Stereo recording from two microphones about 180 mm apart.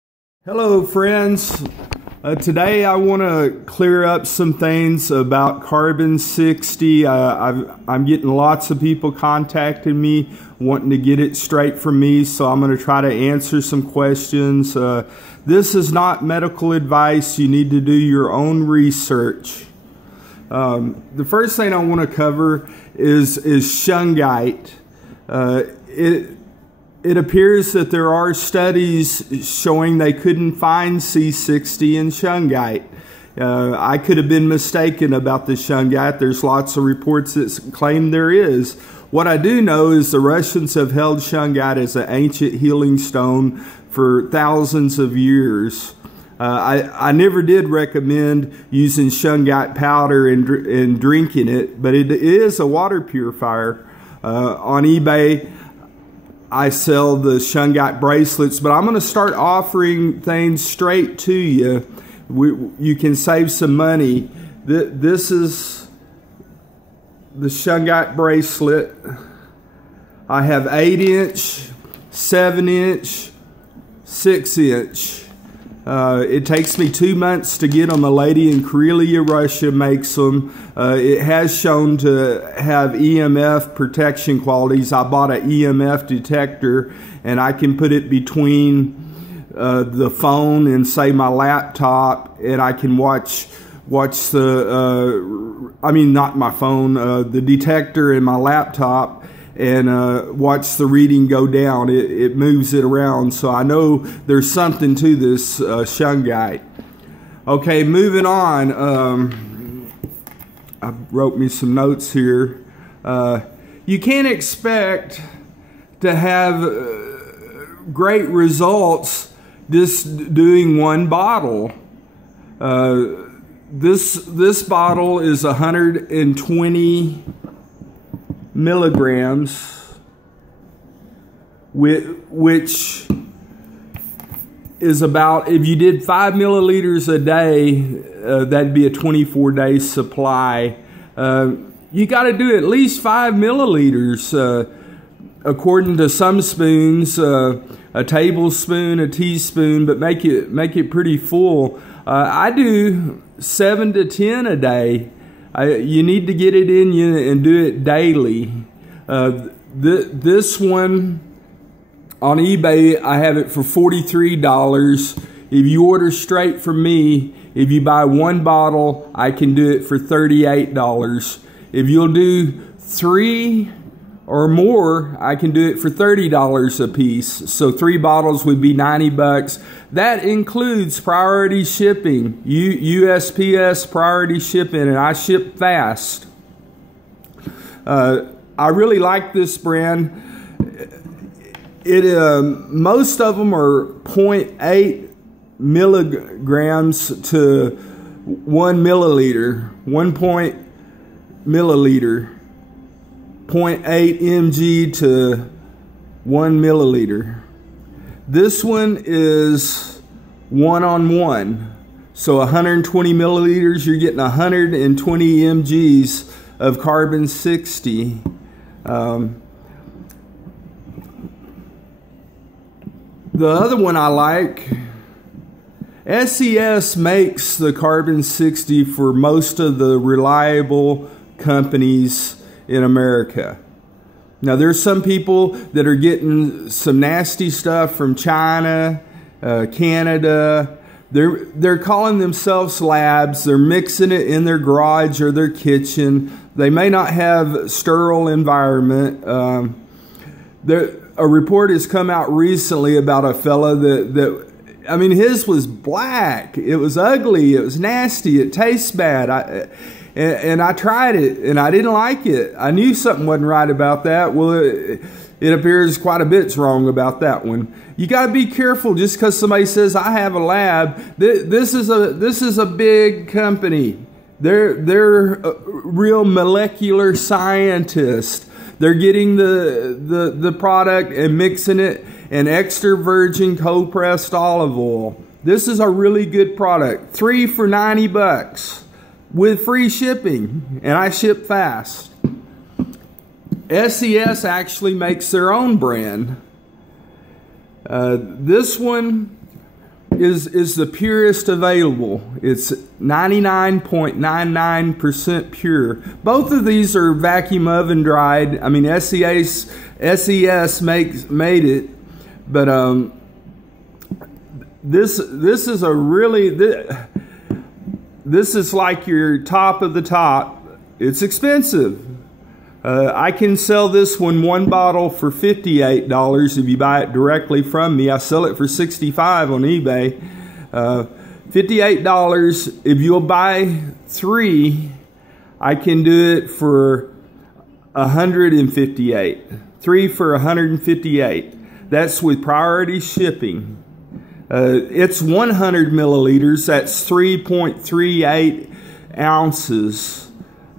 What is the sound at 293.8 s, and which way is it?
Speech, centre (ahead or behind).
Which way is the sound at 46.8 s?
5° left (ahead or behind).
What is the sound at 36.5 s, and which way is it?
A man's voice, 20° left (ahead or behind).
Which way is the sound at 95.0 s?
5° left (ahead or behind).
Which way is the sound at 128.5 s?
10° left (ahead or behind).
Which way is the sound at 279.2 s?
20° left (ahead or behind).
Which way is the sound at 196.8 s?
20° left (ahead or behind).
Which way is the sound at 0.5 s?
30° left (ahead or behind).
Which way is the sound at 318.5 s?
5° left (ahead or behind).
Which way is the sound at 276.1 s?
10° left (ahead or behind).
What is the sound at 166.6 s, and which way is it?
Speech, 15° left (ahead or behind).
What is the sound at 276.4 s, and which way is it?
A man's voice, 20° left (ahead or behind).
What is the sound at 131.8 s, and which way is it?
Speech, 15° left (ahead or behind).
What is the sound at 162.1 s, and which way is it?
A man's voice, 20° left (ahead or behind).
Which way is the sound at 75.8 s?
5° left (ahead or behind).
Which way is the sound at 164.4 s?
25° left (ahead or behind).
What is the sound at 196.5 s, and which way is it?
Speech, 5° left (ahead or behind).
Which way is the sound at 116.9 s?
5° left (ahead or behind).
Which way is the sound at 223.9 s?
Centre (ahead or behind).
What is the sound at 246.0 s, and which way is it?
A man's voice, 10° left (ahead or behind).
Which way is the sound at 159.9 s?
30° left (ahead or behind).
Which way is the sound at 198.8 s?
20° left (ahead or behind).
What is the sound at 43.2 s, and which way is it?
Speech, 25° left (ahead or behind).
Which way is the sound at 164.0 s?
15° left (ahead or behind).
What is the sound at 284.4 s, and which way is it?
A man's voice, centre (ahead or behind).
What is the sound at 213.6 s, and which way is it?
Speech, 20° left (ahead or behind).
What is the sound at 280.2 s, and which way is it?
A man's voice, 20° left (ahead or behind).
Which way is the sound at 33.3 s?
20° left (ahead or behind).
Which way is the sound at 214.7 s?
20° left (ahead or behind).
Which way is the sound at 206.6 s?
20° left (ahead or behind).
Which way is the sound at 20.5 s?
5° left (ahead or behind).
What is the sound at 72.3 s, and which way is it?
Speech, 5° left (ahead or behind).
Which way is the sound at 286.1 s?
5° left (ahead or behind).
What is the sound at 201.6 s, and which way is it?
A man's voice, 15° left (ahead or behind).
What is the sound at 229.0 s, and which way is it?
Speech, 25° left (ahead or behind).